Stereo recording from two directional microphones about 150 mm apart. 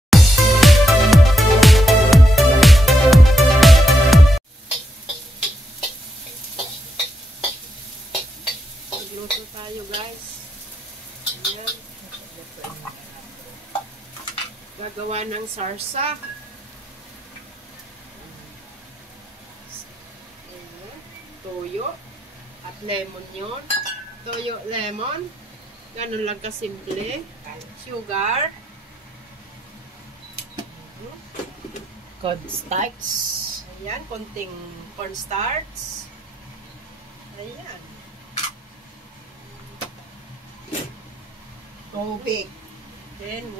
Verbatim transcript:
Magluto tayo, guys. Ayan. Gagawa ng sarsa. Ayan. Toyo. At lemon yun. Toyo, lemon. Ganun lang kasimple. Sugar. Cornstarch. Ayan. Konting cornstarch. Ayan. Tubig. Then,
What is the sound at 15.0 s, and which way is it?
Speech, 45° right (ahead or behind).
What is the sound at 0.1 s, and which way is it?
Music, centre (ahead or behind).